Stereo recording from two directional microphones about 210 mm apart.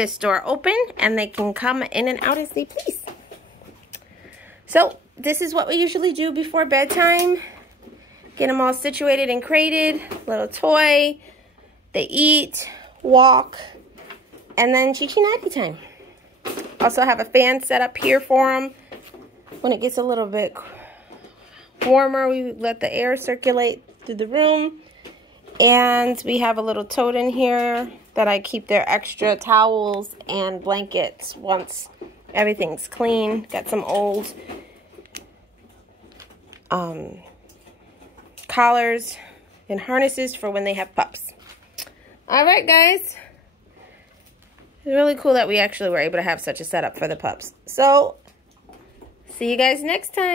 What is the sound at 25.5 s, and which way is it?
A woman's voice, 15° right (ahead or behind).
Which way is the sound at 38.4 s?
5° right (ahead or behind).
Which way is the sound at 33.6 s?
Centre (ahead or behind).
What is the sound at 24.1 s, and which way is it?
Speech, 25° right (ahead or behind).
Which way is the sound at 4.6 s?
10° right (ahead or behind).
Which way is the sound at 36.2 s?
10° right (ahead or behind).